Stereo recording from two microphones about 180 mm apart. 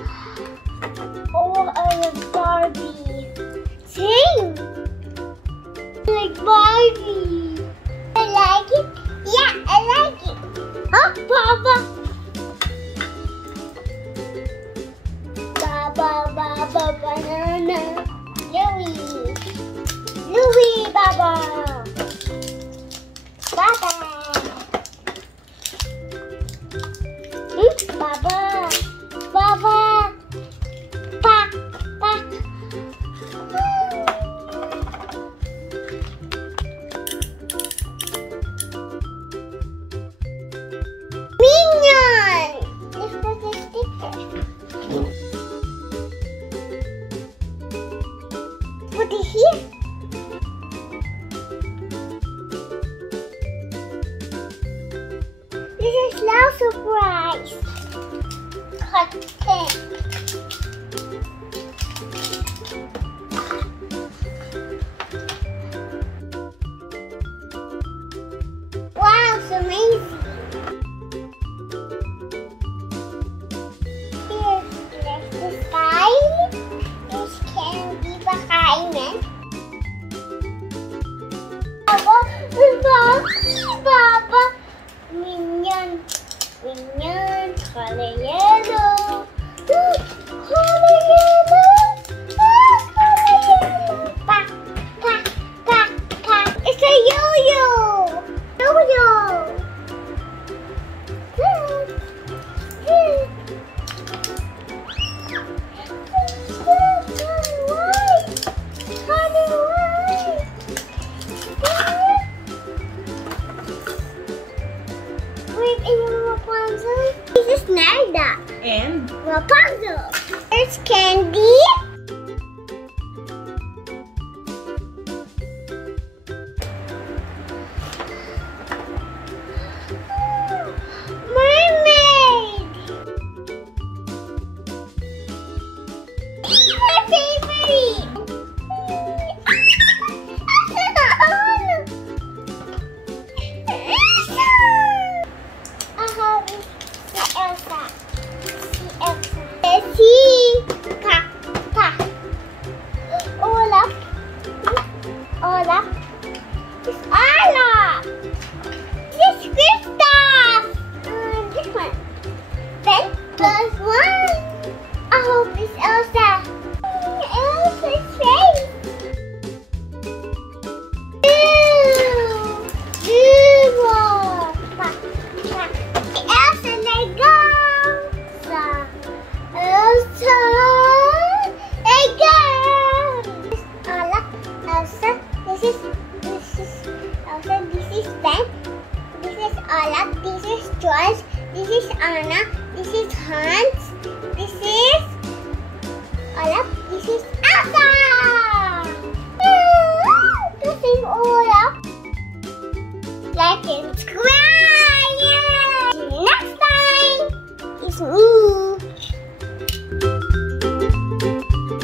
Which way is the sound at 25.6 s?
Centre (ahead or behind).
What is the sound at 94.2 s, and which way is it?
Music, centre (ahead or behind).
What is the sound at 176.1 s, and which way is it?
Music, 5° left (ahead or behind).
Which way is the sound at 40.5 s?
Centre (ahead or behind).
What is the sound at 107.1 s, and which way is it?
Music, 5° left (ahead or behind).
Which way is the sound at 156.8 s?
Centre (ahead or behind).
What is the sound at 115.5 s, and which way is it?
Music, centre (ahead or behind).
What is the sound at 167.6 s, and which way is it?
Music, centre (ahead or behind).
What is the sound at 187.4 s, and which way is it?
Music, centre (ahead or behind).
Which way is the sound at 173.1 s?
Centre (ahead or behind).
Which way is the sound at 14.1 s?
Centre (ahead or behind).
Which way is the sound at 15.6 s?
5° right (ahead or behind).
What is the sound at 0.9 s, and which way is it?
Music, centre (ahead or behind).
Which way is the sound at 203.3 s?
5° right (ahead or behind).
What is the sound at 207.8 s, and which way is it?
Music, 15° left (ahead or behind).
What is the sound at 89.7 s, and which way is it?
Music, centre (ahead or behind).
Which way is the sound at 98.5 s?
10° left (ahead or behind).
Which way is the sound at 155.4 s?
5° left (ahead or behind).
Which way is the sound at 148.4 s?
10° left (ahead or behind).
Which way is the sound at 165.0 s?
Centre (ahead or behind).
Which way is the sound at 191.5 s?
Centre (ahead or behind).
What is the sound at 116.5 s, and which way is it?
Child singing, centre (ahead or behind).